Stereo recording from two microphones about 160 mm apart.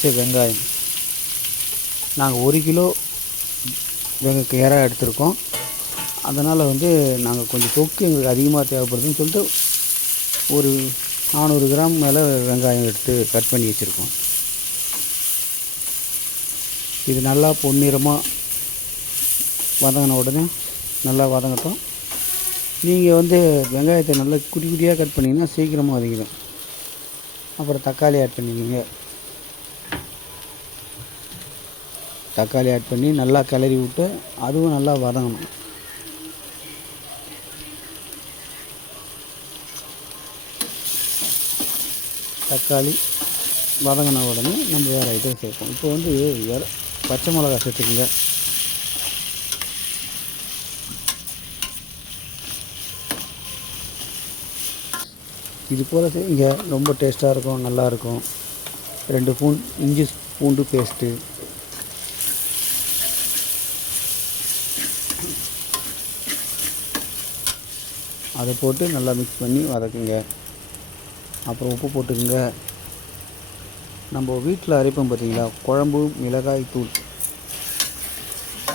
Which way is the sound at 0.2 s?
35° left (ahead or behind).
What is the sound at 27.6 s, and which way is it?
Speech, 50° left (ahead or behind).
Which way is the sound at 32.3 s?
40° left (ahead or behind).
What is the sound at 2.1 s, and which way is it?
Speech, 20° left (ahead or behind).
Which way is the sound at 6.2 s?
30° left (ahead or behind).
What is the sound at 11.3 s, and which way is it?
Frying, 40° left (ahead or behind).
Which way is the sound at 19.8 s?
40° left (ahead or behind).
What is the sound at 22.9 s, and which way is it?
Speech, 45° left (ahead or behind).